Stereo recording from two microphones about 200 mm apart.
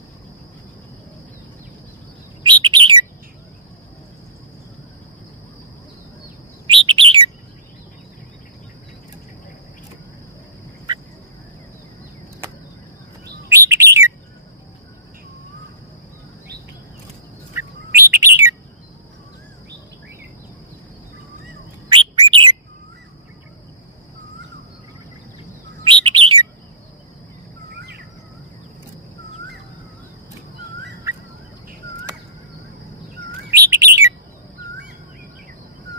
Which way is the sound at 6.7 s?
25° right (ahead or behind).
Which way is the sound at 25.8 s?
25° right (ahead or behind).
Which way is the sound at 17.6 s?
10° right (ahead or behind).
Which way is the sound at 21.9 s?
25° right (ahead or behind).